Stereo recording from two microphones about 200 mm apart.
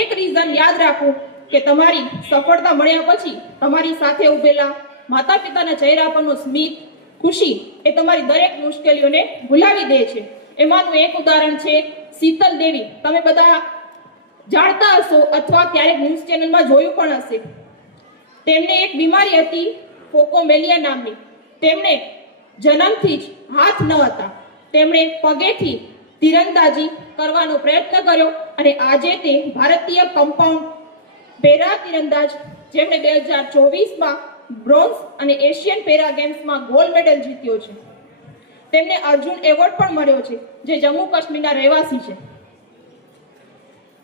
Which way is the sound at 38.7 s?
60° left (ahead or behind).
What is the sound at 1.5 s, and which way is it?
A woman's voice, 60° left (ahead or behind).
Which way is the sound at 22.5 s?
55° left (ahead or behind).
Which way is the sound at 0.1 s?
60° left (ahead or behind).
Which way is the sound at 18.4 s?
55° left (ahead or behind).